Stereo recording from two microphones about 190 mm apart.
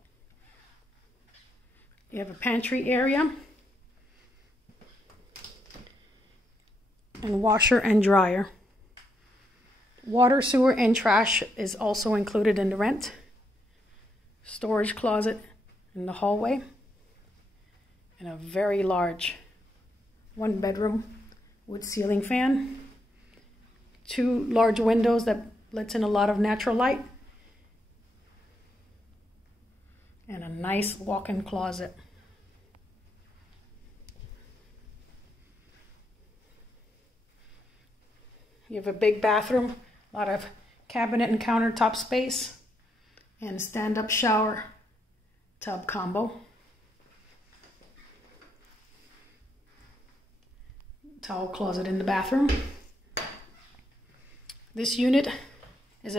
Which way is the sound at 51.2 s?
Centre (ahead or behind).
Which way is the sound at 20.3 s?
15° left (ahead or behind).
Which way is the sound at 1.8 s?
10° left (ahead or behind).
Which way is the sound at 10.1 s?
10° right (ahead or behind).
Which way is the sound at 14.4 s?
5° left (ahead or behind).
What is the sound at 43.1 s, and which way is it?
Speech, 15° left (ahead or behind).